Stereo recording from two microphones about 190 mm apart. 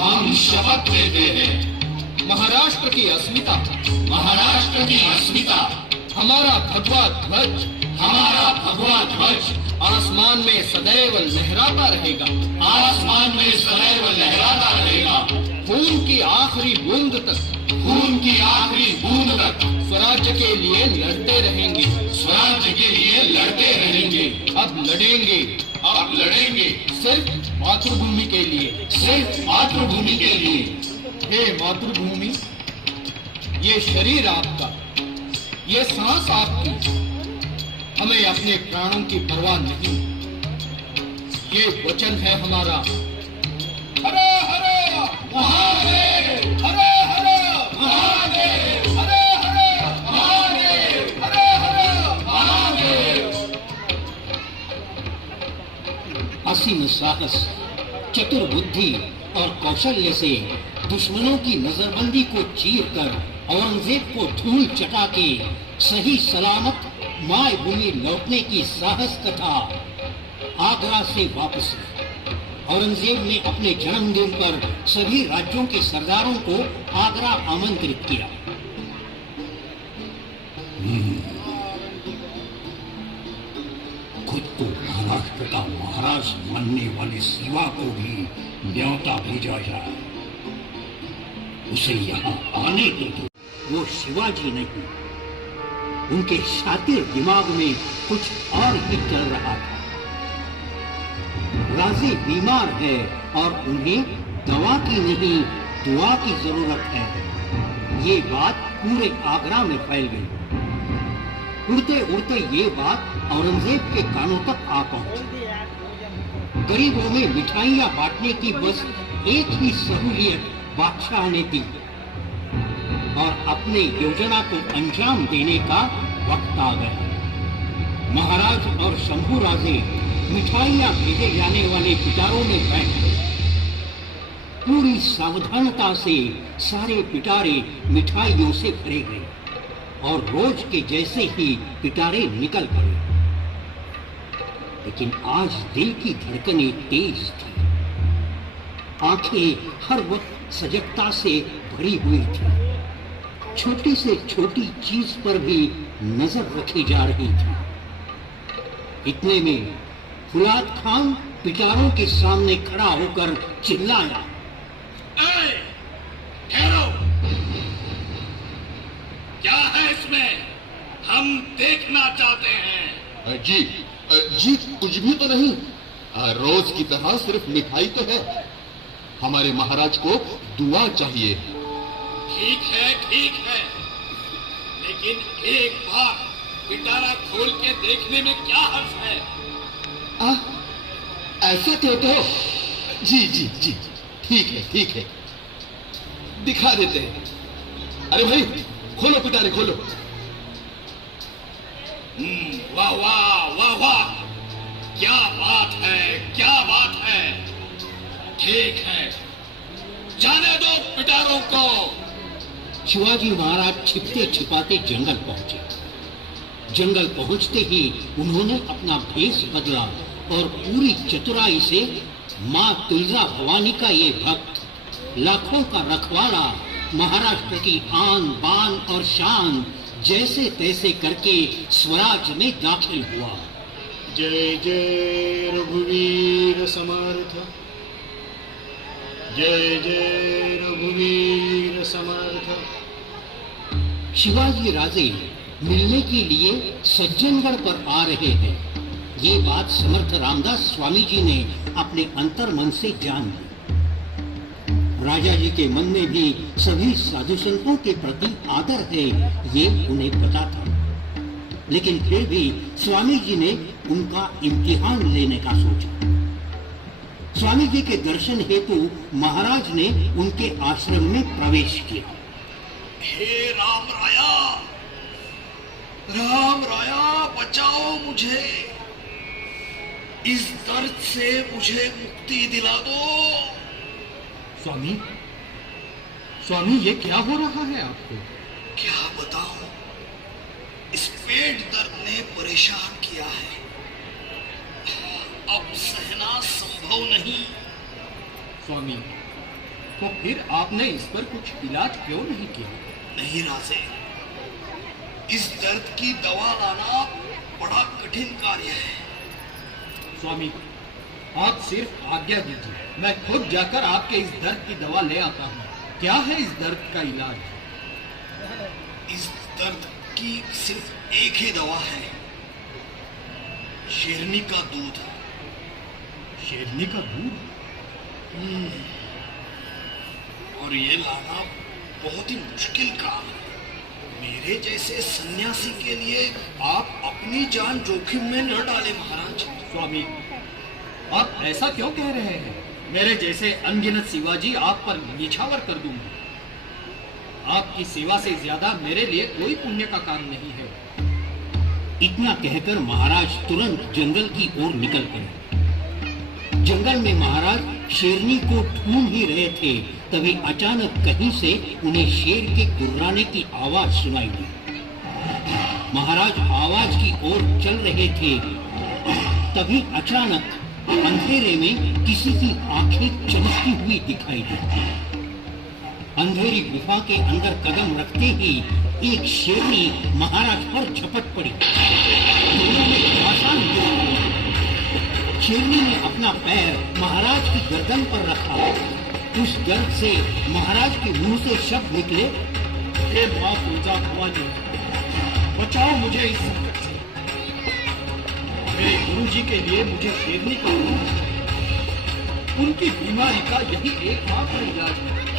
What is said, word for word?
हम शपथ लेते हैं महाराष्ट्र की अस्मिता, महाराष्ट्र की अस्मिता, हमारा भगवा ध्वज, हमारा भगवा ध्वज आसमान में सदैव लहराता रहेगा, आसमान में सदैव लहराता रहेगा। खून की आखिरी बूंद तक, खून की आखिरी बूंद तक स्वराज्य के लिए लड़ते रहेंगे, स्वराज्य के लिए लड़ते रहेंगे। अब लड़ेंगे, अब लड़ेंगे सिर्फ मातृभूमि के लिए, सिर्फ मातृभूमि के लिए। हे मातृभूमि, ये शरीर आपका, ये सांस आपकी, हमें अपने प्राणों की परवाह नहीं। ये वचन है हमारा। हरे हरे महादेव, हरे हरे महादेव, हरे हरे महादेव, हरे हरे महादेव। असीम साहस, चतुर बुद्धि और कौशल्य से दुश्मनों की नजरबंदी को चीरकर औरंगजेब को धूल चटा के सही सलामत माय भूमि लौटने की साहस कथा। आगरा से वापसी। औरंगजेब ने अपने जन्मदिन पर सभी राज्यों के सरदारों को आगरा आमंत्रित किया। खुद को महाराष्ट्र का महाराज मानने वाले शिवा को भी न्योता भेजा जाए, उसे यहाँ आने के लिए। वो शिवाजी नहीं, उनके शातिर दिमाग में कुछ और ही चल रहा था। राजी बीमार है और उन्हें दवा की नहीं दुआ की जरूरत है। ये बात पूरे आगरा में फैल गई। उड़ते उड़ते ये बात औरंगजेब के कानों तक आ पहुंची। गरीबों में मिठाइयां बांटने की बस एक ही सहूलियत बादशाह ने दी और अपने योजना को अंजाम देने का वक्त आ गया। महाराज और शंभू राजे मिठाइयां भेजे जाने वाले पिटारों में बैठ गए। पूरी सावधानता से सारे पिटारे मिठाइयों से भरे गए और रोज के जैसे ही पिटारे निकल पड़े। लेकिन आज दिल की धड़कनें तेज थी, आंखें हर वक्त सजगता से भरी हुई थी। छोटी से छोटी चीज पर भी नजर रखी जा रही थी। इतने में फुलाद खान पिटारों के सामने खड़ा होकर चिल्लाया, ठहरो, क्या है इसमें? हम देखना चाहते हैं। जी जी कुछ भी तो नहीं, रोज की तरह सिर्फ मिठाई तो है। हमारे महाराज को दुआ चाहिए। ठीक है ठीक है, लेकिन एक बार पिटारा खोल के देखने में क्या हर्ज है? आ, ऐसा कहते हो? जी जी जी ठीक है ठीक है, दिखा देते हैं। अरे भाई खोलो पिटारे खोलो। वाह वाह वाह वाह, क्या बात है क्या बात है। ठीक है, जाने दो पिटारों को। शिवाजी महाराज छिपते छिपाते जंगल पहुंचे। जंगल पहुंचते ही उन्होंने अपना भेष बदला और पूरी चतुराई से मां तुलजा भवानी का ये भक्त, लाखों का रखवाला, महाराष्ट्र की आन बान और शान, जैसे तैसे करके स्वराज में दाखिल हुआ। जय जय रघुवीर समर्थ, जय जय रघुवीर समर्थ। शिवाजी राजे मिलने के लिए सज्जनगढ़ पर आ रहे हैं। ये बात समर्थ रामदास स्वामी जी ने अपने अंतर मन से जान ली। राजा जी के मन में भी सभी साधु संतों के प्रति आदर है, ये उन्हें पता था, लेकिन फिर भी स्वामी जी ने उनका इम्तिहान लेने का सोचा। स्वामी जी के दर्शन हेतु महाराज ने उनके आश्रम में प्रवेश किया। हे राम राया, राम राया बचाओ मुझे, इस दर्द से मुझे मुक्ति दिला दो। स्वामी, स्वामी ये क्या हो रहा है आपको? क्या बताऊं, इस पेट दर्द ने परेशान किया है, अब सहना संभव नहीं। स्वामी, तो फिर आपने इस पर कुछ इलाज क्यों नहीं किया? नहीं राजे, इस दर्द की दवा लाना बड़ा कठिन कार्य है। स्वामी, आप सिर्फ आज्ञा दीजिए, मैं खुद जाकर आपके इस दर्द की दवा ले आता हूँ। क्या है इस दर्द का इलाज? इस दर्द की सिर्फ एक ही दवा है, शेरनी का दूध। शेरनी का दूध? हम्म, और ये लाना बहुत ही मुश्किल काम है। मेरे जैसे सन्यासी के लिए आप अपनी जान जोखिम में न डालें महाराज। स्वामी, आप ऐसा क्यों कह रहे हैं? मेरे जैसे अनगिनत शिवाजी आप पर निछावर कर दूंगा। आपकी सेवा से ज्यादा मेरे लिए कोई पुण्य का काम नहीं है। इतना कहकर महाराज तुरंत जंगल की ओर निकल पड़े। जंगल में महाराज शेरनी को ढूंढ ही रहे थे, तभी अचानक कहीं से उन्हें शेर के गुर्राने की आवाज सुनाई दी। महाराज आवाज की ओर चल रहे थे, तभी अचानक अंधेरे में किसी की आंखें चमकती हुई दिखाई दी। अंधेरी गुफा के अंदर कदम रखते ही एक शेरनी महाराज पर झपट पड़ी। दोनों में घमासान हुआ। शेरनी ने अपना पैर महाराज की गर्दन पर रखा। उस दर्द से महाराज के मुंह से शब्द निकले, हे मां तुलजा भवानी, बचाओ मुझे इस संकट से। मेरे गुरु जी के लिए मुझे शेरनी का दूध, उनकी बीमारी का यही एकमात्र इलाज है।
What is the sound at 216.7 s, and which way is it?
A man's voice, 40° left (ahead or behind).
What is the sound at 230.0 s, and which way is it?
A man's voice, 40° left (ahead or behind).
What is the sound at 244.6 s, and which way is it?
Music, 40° left (ahead or behind).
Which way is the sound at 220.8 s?
40° left (ahead or behind).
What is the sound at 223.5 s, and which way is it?
A man's voice, 40° left (ahead or behind).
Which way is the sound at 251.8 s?
40° right (ahead or behind).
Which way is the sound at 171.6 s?
45° left (ahead or behind).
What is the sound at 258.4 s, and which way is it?
A man's voice, 40° right (ahead or behind).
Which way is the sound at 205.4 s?
35° right (ahead or behind).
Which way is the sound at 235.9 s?
40° left (ahead or behind).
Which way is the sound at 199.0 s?
40° left (ahead or behind).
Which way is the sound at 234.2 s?
40° left (ahead or behind).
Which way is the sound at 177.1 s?
40° left (ahead or behind).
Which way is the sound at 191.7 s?
45° left (ahead or behind).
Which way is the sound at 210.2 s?
40° left (ahead or behind).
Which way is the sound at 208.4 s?
40° left (ahead or behind).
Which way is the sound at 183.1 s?
40° left (ahead or behind).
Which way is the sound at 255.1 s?
40° right (ahead or behind).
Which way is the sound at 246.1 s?
40° left (ahead or behind).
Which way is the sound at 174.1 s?
40° left (ahead or behind).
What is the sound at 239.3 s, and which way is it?
Music, 40° left (ahead or behind).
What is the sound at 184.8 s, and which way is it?
Music, 40° left (ahead or behind).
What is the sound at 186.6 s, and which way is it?
A woman's voice, 40° left (ahead or behind).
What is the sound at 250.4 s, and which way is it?
Speech, 40° left (ahead or behind).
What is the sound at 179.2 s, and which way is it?
Speech, 40° left (ahead or behind).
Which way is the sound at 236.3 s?
40° left (ahead or behind).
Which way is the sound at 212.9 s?
40° left (ahead or behind).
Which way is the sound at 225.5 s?
40° right (ahead or behind).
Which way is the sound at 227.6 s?
40° left (ahead or behind).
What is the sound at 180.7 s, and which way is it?
A man's voice, 40° left (ahead or behind).